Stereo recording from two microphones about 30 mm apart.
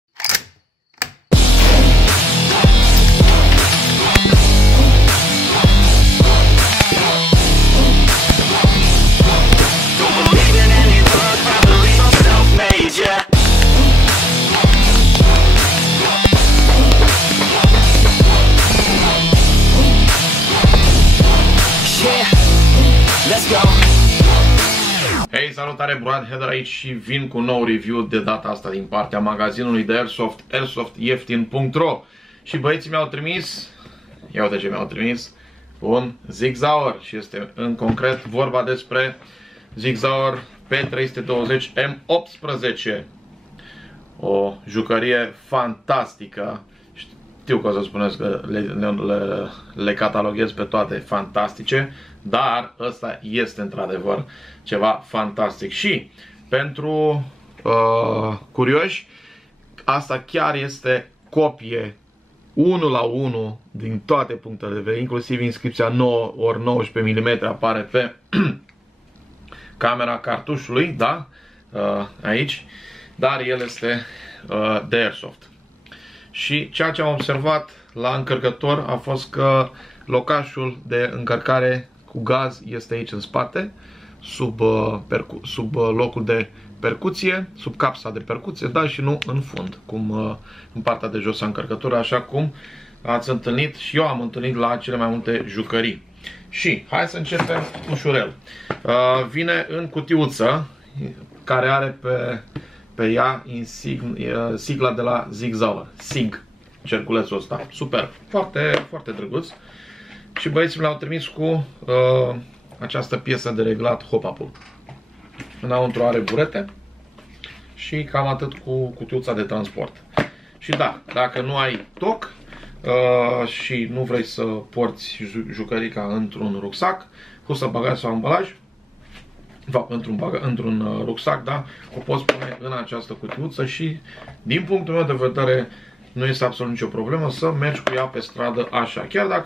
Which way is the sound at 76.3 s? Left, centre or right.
Centre.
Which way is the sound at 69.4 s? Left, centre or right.
Centre.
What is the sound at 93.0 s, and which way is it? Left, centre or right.
Speech, centre.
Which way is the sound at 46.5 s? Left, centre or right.
Centre.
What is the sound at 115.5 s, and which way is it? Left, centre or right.
Speech, centre.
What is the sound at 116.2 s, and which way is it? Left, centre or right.
Speech, centre.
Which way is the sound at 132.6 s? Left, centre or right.
Centre.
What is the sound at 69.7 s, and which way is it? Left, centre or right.
Speech, centre.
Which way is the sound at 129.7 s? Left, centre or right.
Centre.